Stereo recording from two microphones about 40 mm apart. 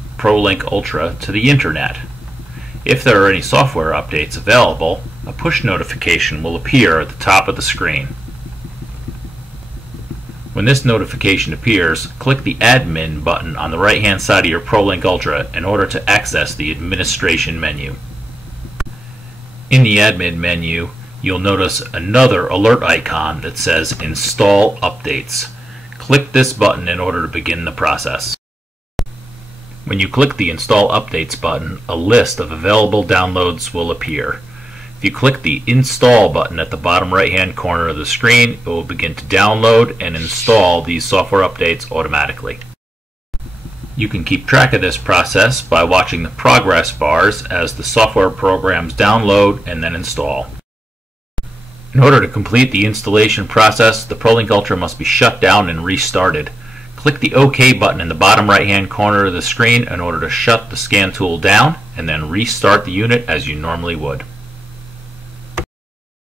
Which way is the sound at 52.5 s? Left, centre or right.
Right.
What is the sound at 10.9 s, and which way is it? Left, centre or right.
Speech, centre.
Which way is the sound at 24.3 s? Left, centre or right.
Centre.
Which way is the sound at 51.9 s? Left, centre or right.
Centre.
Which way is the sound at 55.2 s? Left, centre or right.
Centre.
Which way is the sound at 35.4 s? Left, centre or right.
Right.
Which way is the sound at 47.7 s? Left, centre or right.
Centre.